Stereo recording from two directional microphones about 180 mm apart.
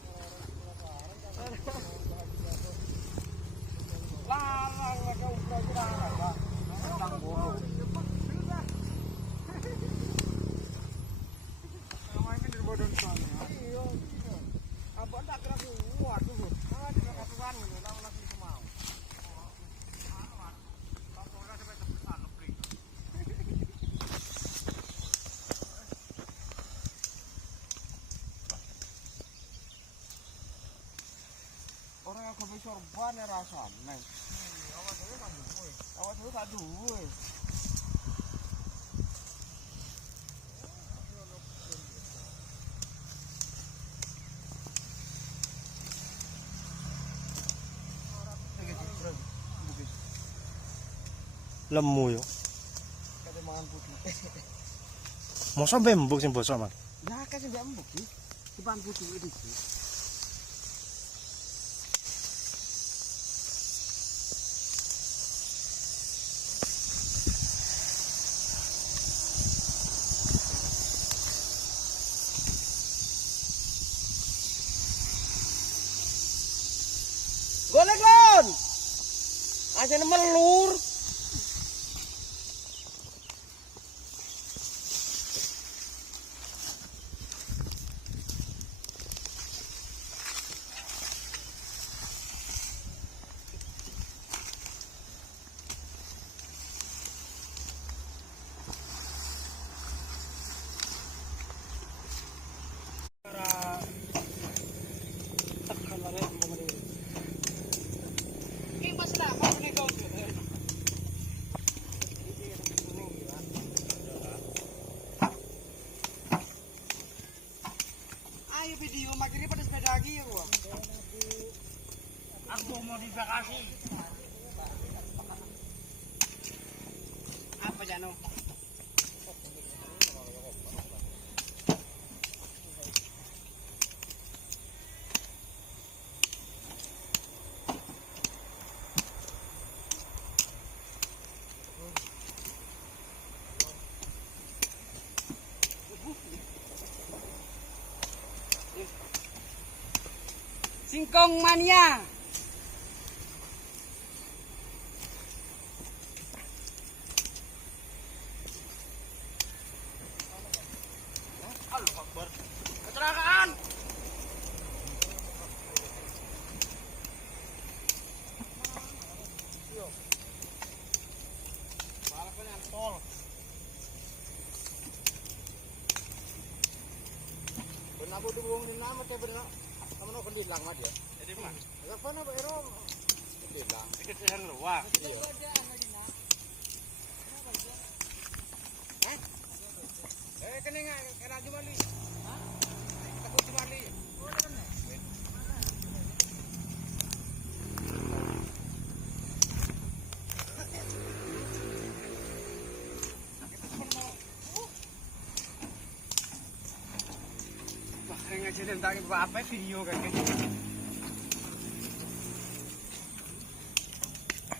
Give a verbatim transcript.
Larang mereka ukuran apa? Tentang bolu. Namanya di bodoh sana. Iya. Apa tak kira kuat tu? Ah, di katuan ni, dah langsung semau. Kapolnya sampai sebesar lebih. Orang yang kami sorban ya rasa, neng. Awak tu kan dua, awak tu kan dua. Lemu yo. Kata mangan putih. Masa bembuk sing bosok, Mas? Lah kan sing bembuk iki. Sipan putih iki. Golek lon. Ajane melur. Ayo video makanya pada sepeda lagi ya gua. Aku modifikasi. Apa Jano? Singkong mania. Allah Akbar. Kecelakaan. Yo. Balapan tol. Benar bodoh wong di nama kayak benar. Kamu nak kendilang mah dia? Jadi mana? Apa nak berong? Kendilang. Dekat yang luar. Iya. Hah? Eh, kening era Jumali. Hah? Takut Jumali. Oh, kan. Ngajarin tadi apa video kan?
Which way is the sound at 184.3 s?
Centre (ahead or behind).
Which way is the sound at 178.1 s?
25° left (ahead or behind).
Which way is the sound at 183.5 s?
25° left (ahead or behind).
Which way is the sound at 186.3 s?
40° left (ahead or behind).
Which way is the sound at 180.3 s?
25° left (ahead or behind).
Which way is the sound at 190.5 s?
50° left (ahead or behind).